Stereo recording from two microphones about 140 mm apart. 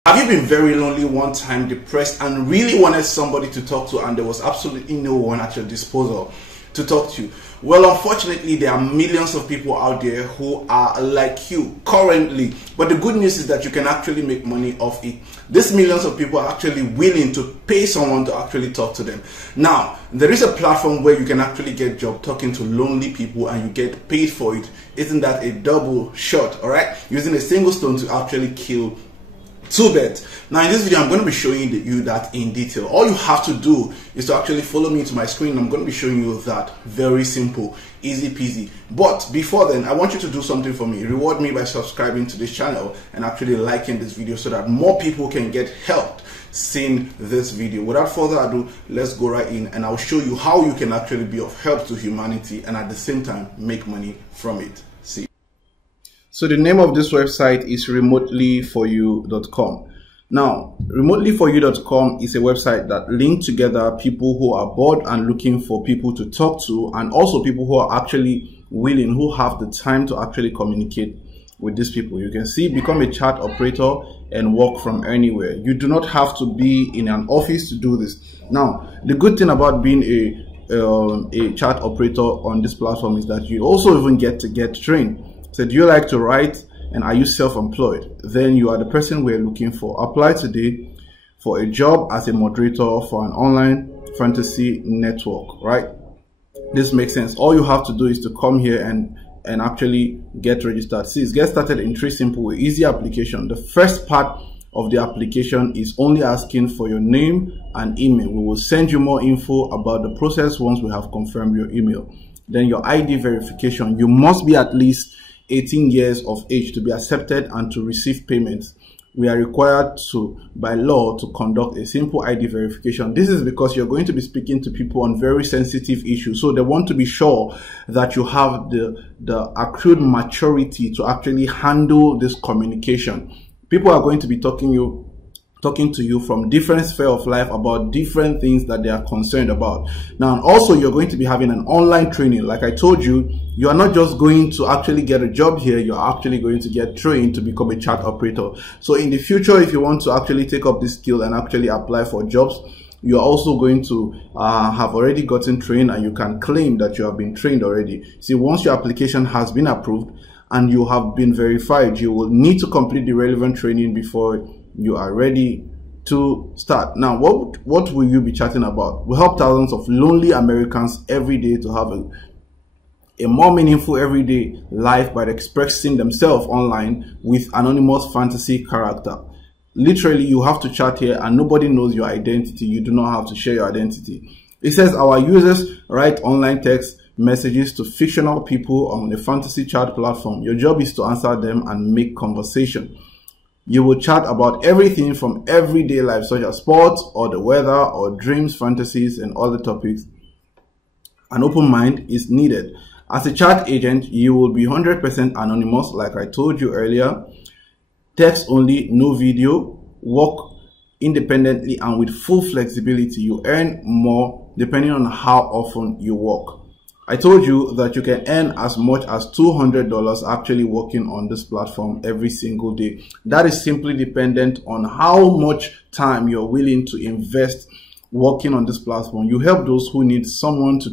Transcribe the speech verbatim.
Have you been very lonely one time, depressed, and really wanted somebody to talk to, and there was absolutely no one at your disposal to talk to? Well, unfortunately, there are millions of people out there who are like you currently. But the good news is that you can actually make money off it. These millions of people are actually willing to pay someone to actually talk to them. Now, there is a platform where you can actually get a job talking to lonely people and you get paid for it. Isn't that a double shot, all right? Using a single stone to actually kill two birds. Now in this video, I'm going to be showing you that in detail. All you have to do is to actually follow me to my screen. I'm going to be showing you that. Very simple, easy peasy. But before then, I want you to do something for me. Reward me by subscribing to this channel and actually liking this video so that more people can get helped seeing this video. Without further ado, let's go right in and I'll show you how you can actually be of help to humanity and at the same time make money from it. See. So the name of this website is remotely for you dot com. Now, remotely for you dot com is a website that links together people who are bored and looking for people to talk to, and also people who are actually willing, who have the time to actually communicate with these people. You can see, become a chat operator and work from anywhere. You do not have to be in an office to do this. Now, the good thing about being a, uh, a chat operator on this platform is that you also even get to get trained. So do you like to write and are you self-employed? Then you are the person we're looking for. Apply today for a job as a moderator for an online fantasy network, right? This makes sense. All you have to do is to come here and, and actually get registered. See, get started in three simple, easy application. The first part of the application is only asking for your name and email. We will send you more info about the process once we have confirmed your email. Then your I D verification. You must be at least eighteen years of age to be accepted and to receive payments. We are required to, by law, to conduct a simple I D verification. This is because you're going to be speaking to people on very sensitive issues. So they want to be sure that you have the, the accrued maturity to actually handle this communication. People are going to be talking you talking to you from different sphere of life about different things that they are concerned about. Now, also you're going to be having an online training. Like I told you, you are not just going to actually get a job here, you're actually going to get trained to become a chat operator. So in the future, if you want to actually take up this skill and actually apply for jobs, you are also going to uh, have already gotten trained and you can claim that you have been trained already. See, once your application has been approved and you have been verified, you will need to complete the relevant training before you are ready to start. Now, what what will you be chatting about? We help thousands of lonely Americans every day to have a, a more meaningful everyday life by expressing themselves online with anonymous fantasy character. Literally, you have to chat here and nobody knows your identity. You do not have to share your identity. It says our users write online text messages to fictional people on a fantasy chat platform. Your job is to answer them and make conversation. You will chat about everything from everyday life, such as sports or the weather or dreams, fantasies, and other topics. An open mind is needed. As a chat agent, you will be one hundred percent anonymous, like I told you earlier. Text only, no video. Work independently and with full flexibility. You earn more depending on how often you work. I told you that you can earn as much as two hundred dollars actually working on this platform every single day. That is simply dependent on how much time you're willing to invest working on this platform. You help those who need someone to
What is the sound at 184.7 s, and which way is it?
Speech, 15° left (ahead or behind).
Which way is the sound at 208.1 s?
15° left (ahead or behind).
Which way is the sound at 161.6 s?
20° left (ahead or behind).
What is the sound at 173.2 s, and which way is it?
A man's voice, 15° left (ahead or behind).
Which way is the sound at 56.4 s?
5° left (ahead or behind).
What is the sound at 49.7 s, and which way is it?
A man's voice, centre (ahead or behind).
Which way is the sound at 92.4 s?
15° left (ahead or behind).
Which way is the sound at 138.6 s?
15° left (ahead or behind).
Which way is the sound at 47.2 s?
Centre (ahead or behind).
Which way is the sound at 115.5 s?
15° left (ahead or behind).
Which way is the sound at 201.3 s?
20° left (ahead or behind).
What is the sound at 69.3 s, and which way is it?
Speech, 15° left (ahead or behind).